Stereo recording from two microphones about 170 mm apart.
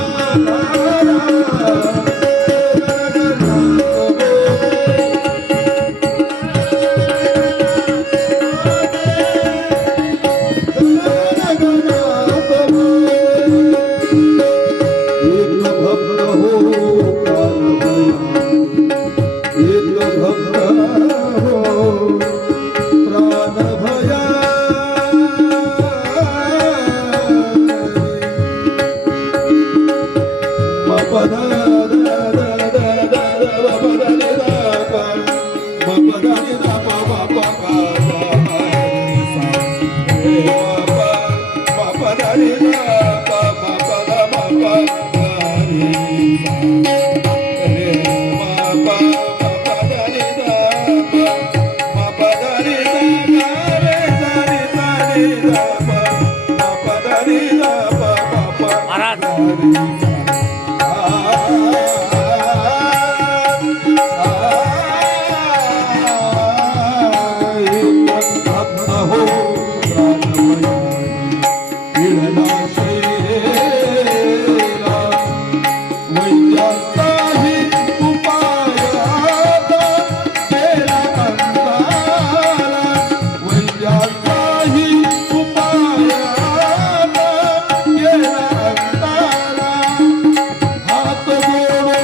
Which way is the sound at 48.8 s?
60° right (ahead or behind).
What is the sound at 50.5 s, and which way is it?
Music, 60° right (ahead or behind).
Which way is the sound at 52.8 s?
65° right (ahead or behind).